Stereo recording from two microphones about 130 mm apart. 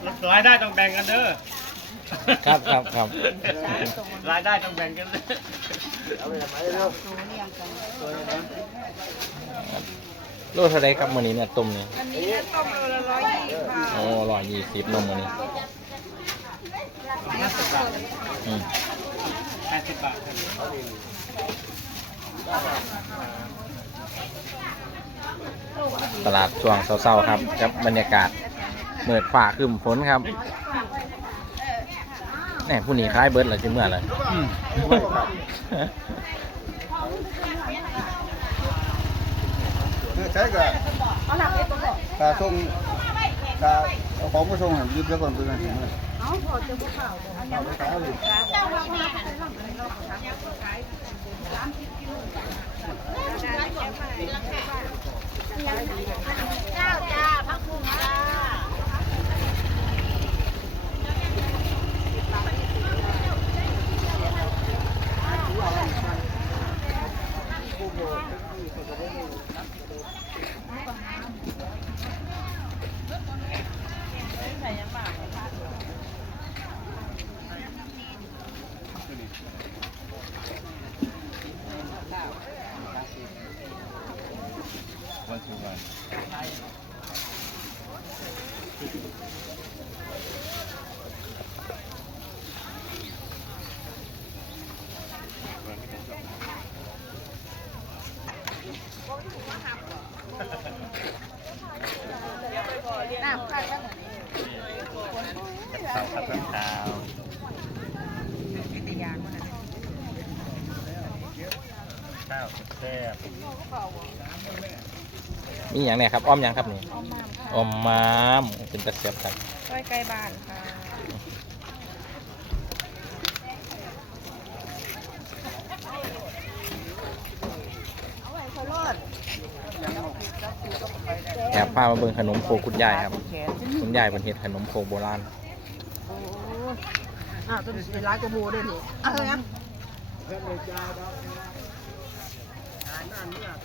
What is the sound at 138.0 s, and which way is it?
Speech, 25° right (ahead or behind).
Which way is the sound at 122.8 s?
10° right (ahead or behind).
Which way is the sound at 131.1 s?
25° right (ahead or behind).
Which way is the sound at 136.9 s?
10° left (ahead or behind).